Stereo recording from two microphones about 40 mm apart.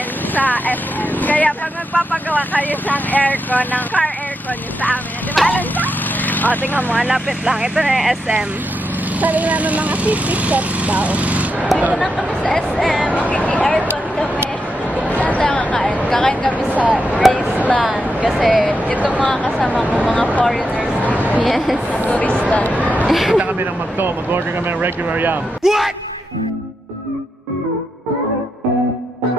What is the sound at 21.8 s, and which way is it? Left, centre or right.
Speech, left.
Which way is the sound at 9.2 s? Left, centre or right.
Right.